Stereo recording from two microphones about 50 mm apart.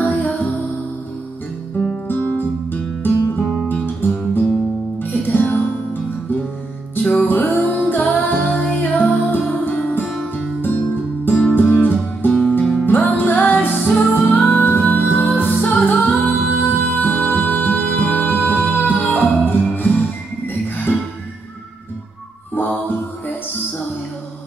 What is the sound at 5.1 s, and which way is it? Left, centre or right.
Music, left.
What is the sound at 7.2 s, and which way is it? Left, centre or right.
Music, left.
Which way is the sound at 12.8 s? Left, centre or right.
Left.